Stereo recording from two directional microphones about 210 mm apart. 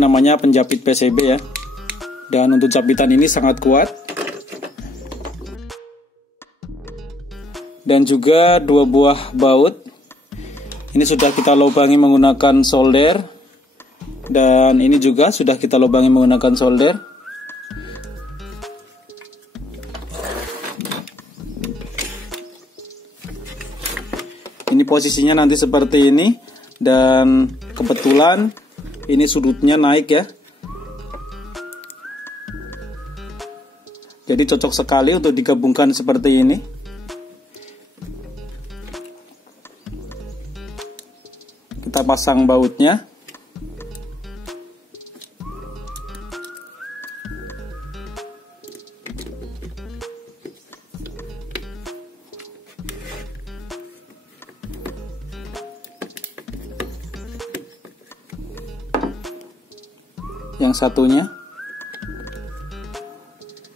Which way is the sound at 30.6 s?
Centre (ahead or behind).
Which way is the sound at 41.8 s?
15° left (ahead or behind).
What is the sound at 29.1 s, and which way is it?
Speech, 25° left (ahead or behind).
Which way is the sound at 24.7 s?
15° left (ahead or behind).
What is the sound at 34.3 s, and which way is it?
Speech, 20° left (ahead or behind).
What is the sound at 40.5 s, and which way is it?
Music, centre (ahead or behind).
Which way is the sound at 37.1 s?
Centre (ahead or behind).